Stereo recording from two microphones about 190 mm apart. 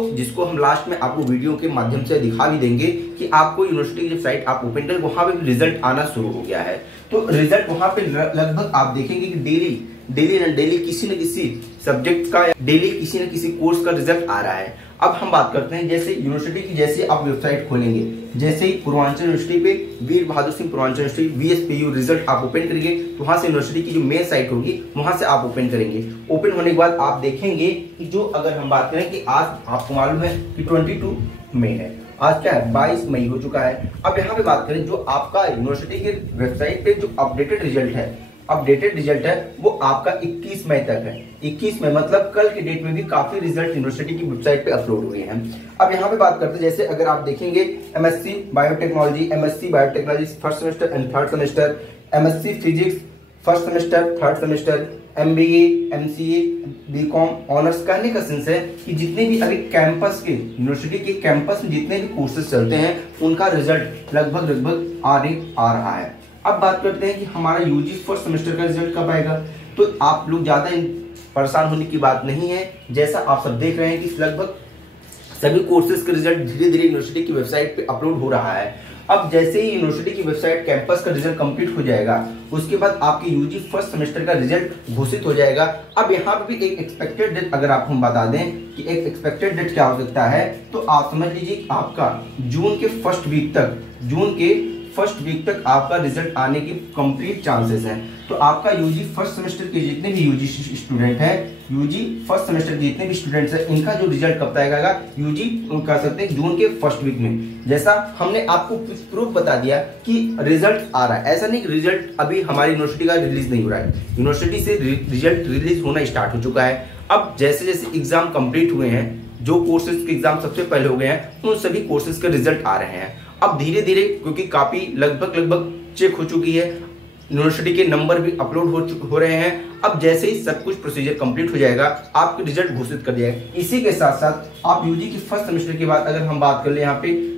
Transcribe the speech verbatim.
जिसको हम लास्ट में आपको वीडियो के माध्यम से दिखा भी देंगे कि आपको यूनिवर्सिटी की साइट आप ओपन करें वहां पे रिजल्ट आना शुरू हो गया है। तो रिजल्ट वहां पे लगभग आप देखेंगे कि डेली डेली ना डेली किसी न किसी सब्जेक्ट का डेली किसी न किसी कोर्स का रिजल्ट आ रहा है। अब हम बात करते हैं जैसे यूनिवर्सिटी की, जैसे आप वेबसाइट खोलेंगे, जैसे ही पूर्वांचल यूनिवर्सिटी पे वीर Bahadur Singh Purvanchal university V S P U result आप ओपन करेंगे तो वहां से यूनिवर्सिटी की जो मेन साइट होगी वहां से आप ओपन करेंगे। ओपन होने के बाद आप देखेंगे कि जो अगर हम बात करें कि आज आपको मालूम है कि बाईस मई है, आज क्या है बाईस मई हो चुका है। अब यहाँ पे बात करें जो आपका यूनिवर्सिटी के वेबसाइट पे जो अपडेटेड रिजल्ट है अपडेटेड रिजल्ट है वो आपका इक्कीस मई तक है। इक्कीस मई मतलब कल के डेट में भी काफी रिजल्ट यूनिवर्सिटी की वेबसाइट पे अपलोड हुए हैं। अब यहाँ पे बात करते हैं जैसे अगर आप देखेंगे MSc biotechnology, MSc biotechnology first semester and third semester, MSc physics first semester third semester, MBA, MCA, BCom honours. कहने का सेंस है कि जितने भी अभी कैंपस के यूनिवर्सिटी के कैंपस में जितने भी कोर्सेज चलते हैं उनका रिजल्ट लगभग लगभग आने आ रहा है। अब बात करते हैं कि हमारा यूजी फर्स्ट सेमेस्टर का रिजल्ट कब आएगा। तो आप लोग ज्यादा परेशान होने की बात नहीं है, जैसा आप सब देख रहे हैं कि लगभग सभी कोर्सेज का रिजल्ट धीरे धीरे यूनिवर्सिटी की वेबसाइट पे अपलोड हो रहा है। अब जैसे ही यूनिवर्सिटी की वेबसाइट कैंपस का रिजल्ट कंप्लीट हो जाएगा उसके बाद आपके यूजी फर्स्ट सेमेस्टर का रिजल्ट घोषित हो जाएगा। अब यहाँ पे भी एक एक्सपेक्टेड डेट अगर आपको हम बता दें कि एक एक्सपेक्टेड डेट क्या हो सकता है, तो आप समझ लीजिए आपका जून के फर्स्ट वीक तक जून के फर्स्ट वीक तक आपका रिजल्ट आने की कंप्लीट चांसेस हैं। तो आपका यूजी फर्स्ट सेमेस्टर के जितने भी यूजी स्टूडेंट हैं यूजी फर्स्ट सेमेस्टर के जितने भी स्टूडेंट्स हैं इनका जो रिजल्ट कब तक आएगा, यूजी कह सकते हैं जून के फर्स्ट वीक में। जैसा हमने आपको प्रूफ बता दिया कि रिजल्ट आ रहा है, ऐसा नहीं रिजल्ट अभी हमारी यूनिवर्सिटी का रिलीज नहीं हो रहा है, यूनिवर्सिटी से रिजल्ट रिलीज होना स्टार्ट हो चुका है। अब जैसे जैसे एग्जाम कंप्लीट हुए हैं, जो कोर्सेज के एग्जाम सबसे पहले हो गए हैं उन सभी कोर्सेज के रिजल्ट आ रहे हैं। अब धीरे धीरे क्योंकि काफी लगभग लगभग चेक हो चुकी है, यूनिवर्सिटी के नंबर भी अपलोड हो हो रहे हैं। अब जैसे ही सब कुछ प्रोसीजर कंप्लीट हो जाएगा आपके रिजल्ट घोषित कर दिया है। इसी के साथ साथ आप यूजी की फर्स्ट सेमेस्टर के बाद अगर हम बात कर ले यहाँ पे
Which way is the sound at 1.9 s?
20° left (ahead or behind).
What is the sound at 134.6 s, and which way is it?
Speech, 20° left (ahead or behind).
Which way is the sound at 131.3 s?
Centre (ahead or behind).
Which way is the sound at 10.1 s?
20° left (ahead or behind).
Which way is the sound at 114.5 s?
5° left (ahead or behind).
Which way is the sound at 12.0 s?
10° left (ahead or behind).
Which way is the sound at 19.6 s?
15° left (ahead or behind).